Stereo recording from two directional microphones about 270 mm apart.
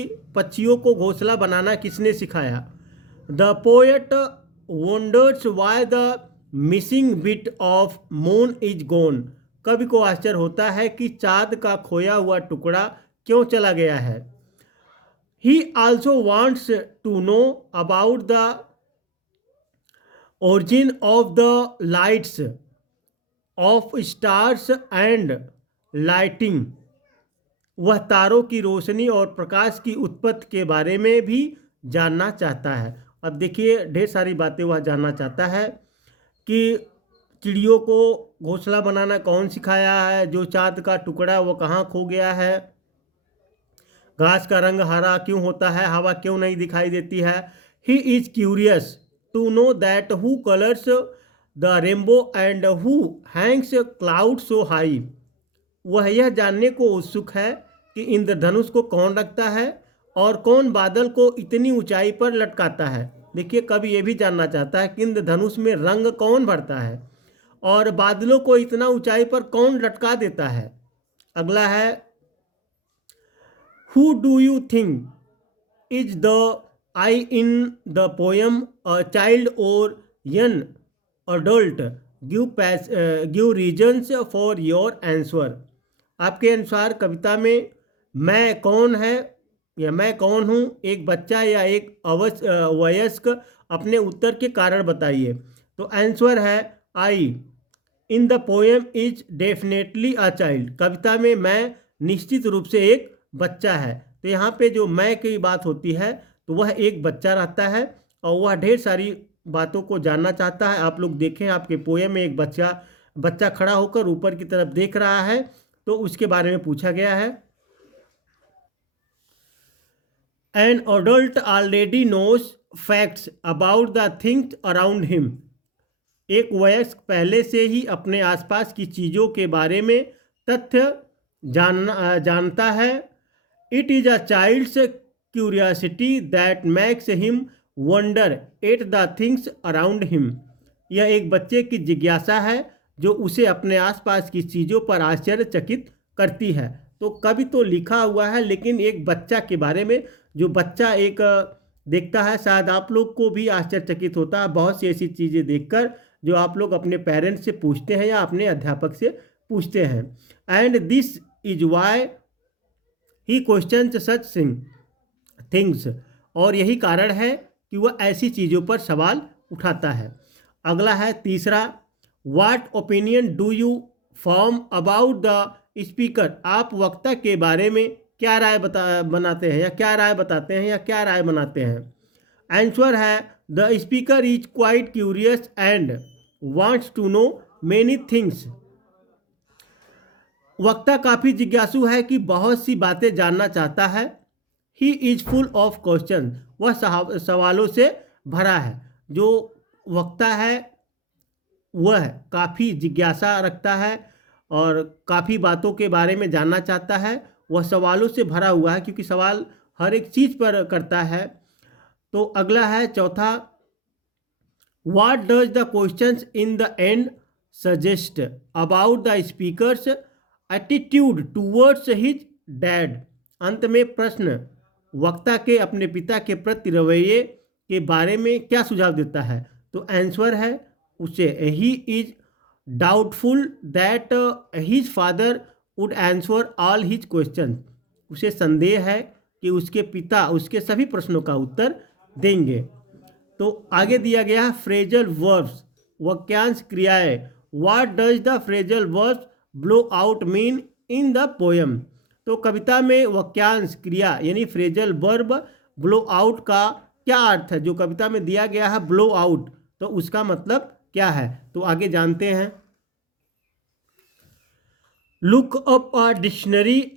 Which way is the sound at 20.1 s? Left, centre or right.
Right.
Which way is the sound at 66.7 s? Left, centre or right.
Right.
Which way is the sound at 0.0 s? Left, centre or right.
Right.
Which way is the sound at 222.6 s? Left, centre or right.
Right.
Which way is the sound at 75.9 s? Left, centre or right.
Right.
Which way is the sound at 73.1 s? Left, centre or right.
Right.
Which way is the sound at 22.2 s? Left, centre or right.
Right.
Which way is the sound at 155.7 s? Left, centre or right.
Right.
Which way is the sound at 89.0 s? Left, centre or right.
Right.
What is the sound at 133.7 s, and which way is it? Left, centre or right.
Speech, right.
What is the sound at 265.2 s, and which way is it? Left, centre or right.
Speech, right.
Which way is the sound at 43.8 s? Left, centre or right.
Right.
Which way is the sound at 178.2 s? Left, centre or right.
Right.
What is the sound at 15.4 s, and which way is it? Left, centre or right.
Speech, right.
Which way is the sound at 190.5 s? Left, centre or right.
Right.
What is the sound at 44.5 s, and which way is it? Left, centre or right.
Speech, right.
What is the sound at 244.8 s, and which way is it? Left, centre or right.
Speech, right.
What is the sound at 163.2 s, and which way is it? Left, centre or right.
Speech, right.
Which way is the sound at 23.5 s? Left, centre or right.
Right.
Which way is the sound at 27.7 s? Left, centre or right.
Right.